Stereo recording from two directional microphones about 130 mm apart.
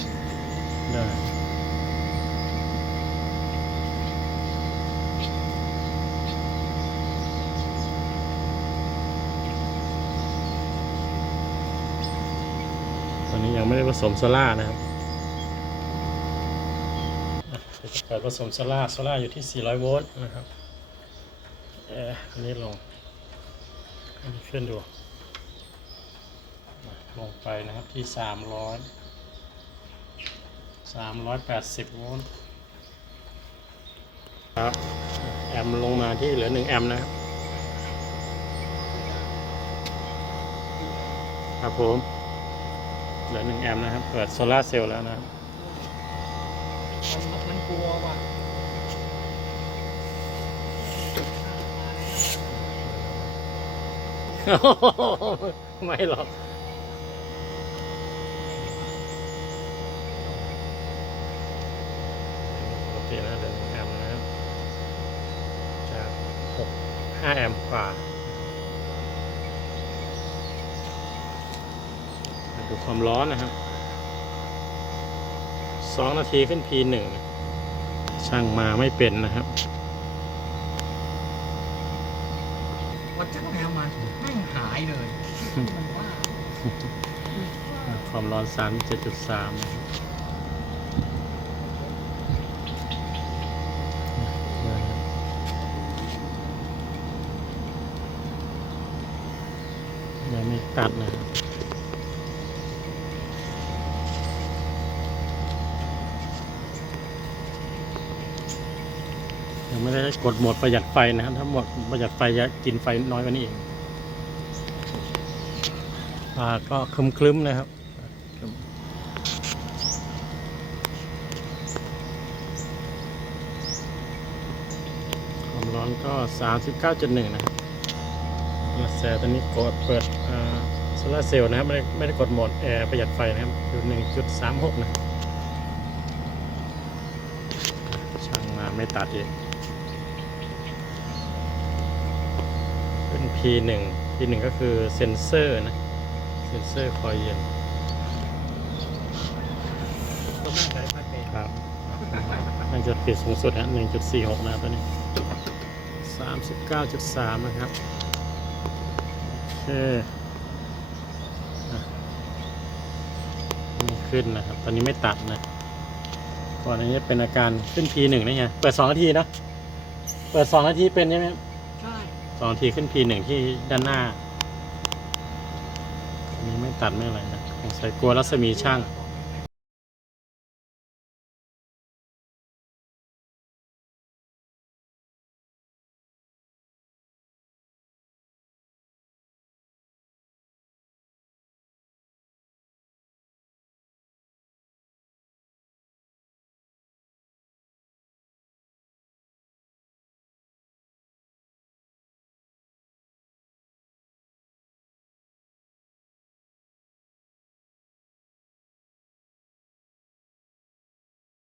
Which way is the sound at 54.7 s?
Centre (ahead or behind).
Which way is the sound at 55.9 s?
10° left (ahead or behind).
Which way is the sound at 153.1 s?
5° left (ahead or behind).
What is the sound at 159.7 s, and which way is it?
Speech, 20° left (ahead or behind).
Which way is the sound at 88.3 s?
15° left (ahead or behind).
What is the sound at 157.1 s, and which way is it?
Speech, 10° left (ahead or behind).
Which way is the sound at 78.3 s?
5° left (ahead or behind).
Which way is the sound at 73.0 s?
5° left (ahead or behind).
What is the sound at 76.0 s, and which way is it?
Speech, 10° left (ahead or behind).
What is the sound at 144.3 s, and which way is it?
Speech, centre (ahead or behind).